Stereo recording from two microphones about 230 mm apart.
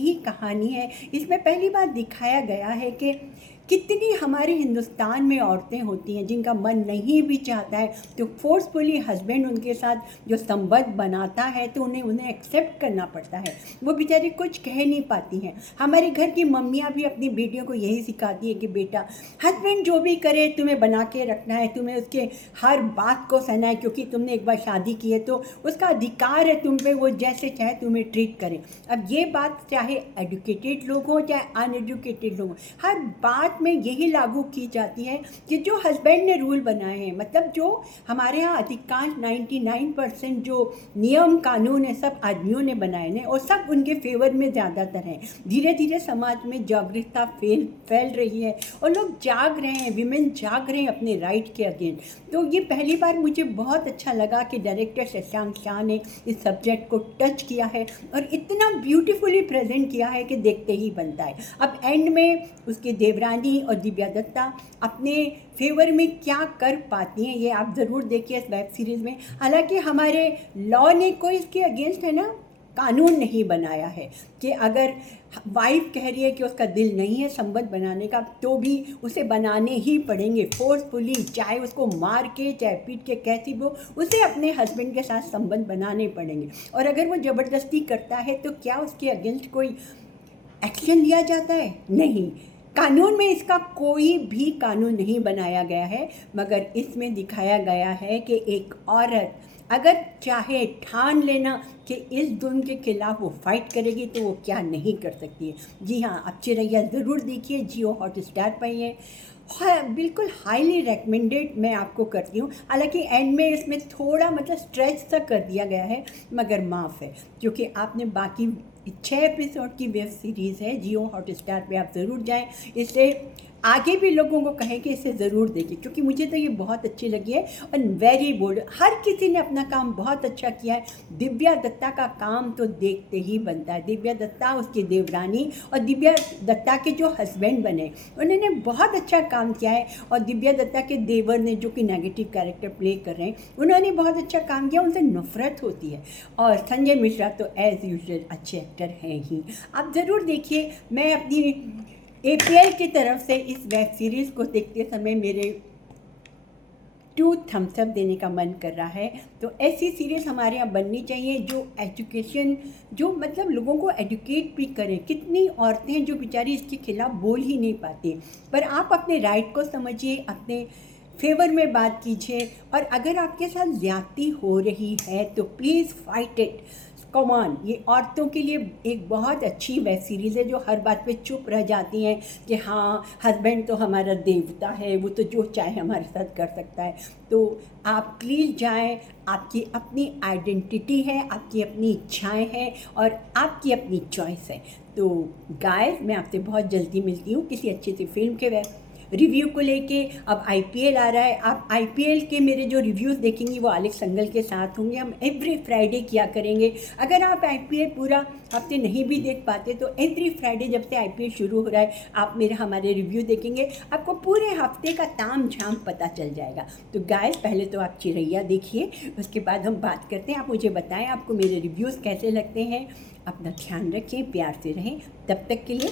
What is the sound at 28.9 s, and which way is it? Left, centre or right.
A woman's voice, right.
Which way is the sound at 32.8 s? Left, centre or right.
Right.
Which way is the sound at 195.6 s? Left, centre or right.
Right.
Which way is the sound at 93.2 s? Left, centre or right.
Right.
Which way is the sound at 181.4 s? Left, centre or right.
Right.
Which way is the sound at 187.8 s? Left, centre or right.
Right.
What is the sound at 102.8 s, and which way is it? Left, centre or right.
A woman's voice, right.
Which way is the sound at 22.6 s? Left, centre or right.
Right.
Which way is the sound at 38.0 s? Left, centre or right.
Right.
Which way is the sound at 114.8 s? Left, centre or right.
Right.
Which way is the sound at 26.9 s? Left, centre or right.
Right.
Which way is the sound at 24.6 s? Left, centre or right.
Right.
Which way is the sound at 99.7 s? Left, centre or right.
Right.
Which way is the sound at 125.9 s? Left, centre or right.
Right.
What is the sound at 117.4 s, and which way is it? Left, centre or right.
A woman's voice, right.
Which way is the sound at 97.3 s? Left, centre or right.
Right.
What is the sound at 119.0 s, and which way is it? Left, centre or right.
A woman's voice, right.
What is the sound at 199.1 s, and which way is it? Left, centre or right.
A woman's voice, right.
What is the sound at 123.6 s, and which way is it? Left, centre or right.
A woman's voice, right.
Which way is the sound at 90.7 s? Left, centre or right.
Right.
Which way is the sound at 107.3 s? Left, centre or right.
Right.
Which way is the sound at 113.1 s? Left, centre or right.
Right.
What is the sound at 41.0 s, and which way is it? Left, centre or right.
A woman's voice, right.